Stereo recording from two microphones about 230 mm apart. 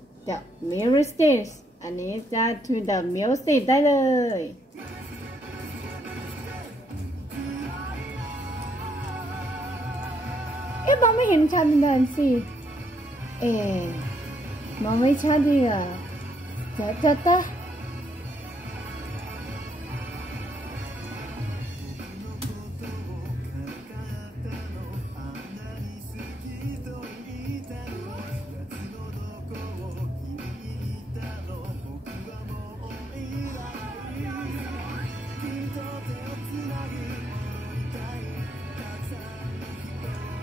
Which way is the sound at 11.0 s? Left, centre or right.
Left.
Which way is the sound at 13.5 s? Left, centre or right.
Left.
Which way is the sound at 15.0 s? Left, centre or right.
Left.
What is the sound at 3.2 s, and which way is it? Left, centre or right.
A woman's voice, centre.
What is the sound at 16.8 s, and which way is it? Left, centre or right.
A woman's voice, left.